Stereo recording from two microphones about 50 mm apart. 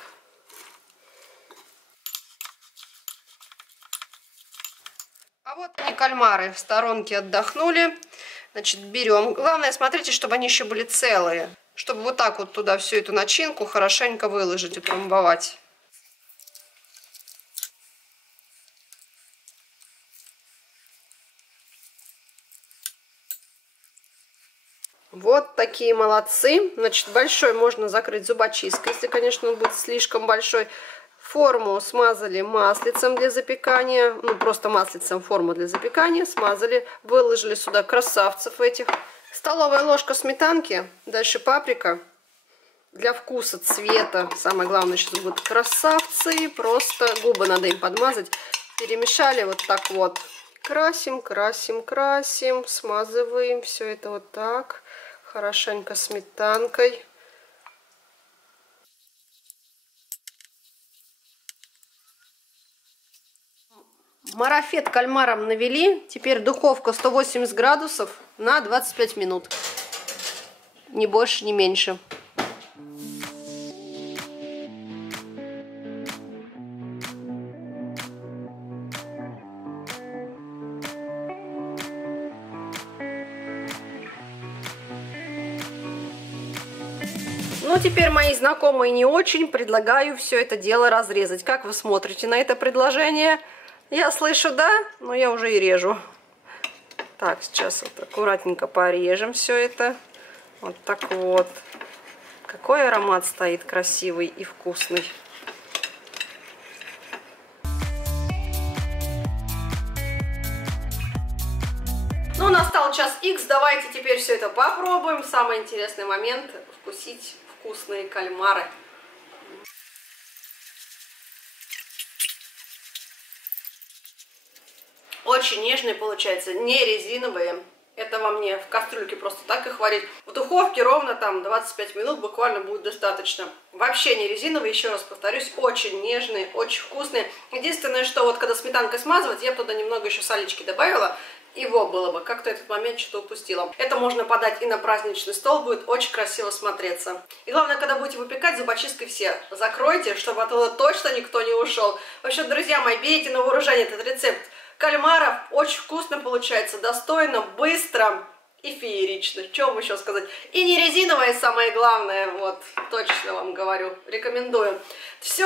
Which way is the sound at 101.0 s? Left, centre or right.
Centre.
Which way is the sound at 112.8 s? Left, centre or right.
Centre.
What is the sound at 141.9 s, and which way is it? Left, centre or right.
Speech, centre.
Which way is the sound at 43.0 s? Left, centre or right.
Left.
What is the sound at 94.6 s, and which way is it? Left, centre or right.
Speech, right.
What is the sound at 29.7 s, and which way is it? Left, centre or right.
Speech, left.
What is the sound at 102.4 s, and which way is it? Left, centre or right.
Speech, right.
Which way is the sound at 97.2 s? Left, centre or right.
Right.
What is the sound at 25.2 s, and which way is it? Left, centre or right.
Dishes, left.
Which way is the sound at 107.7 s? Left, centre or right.
Centre.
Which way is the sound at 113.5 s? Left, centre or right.
Centre.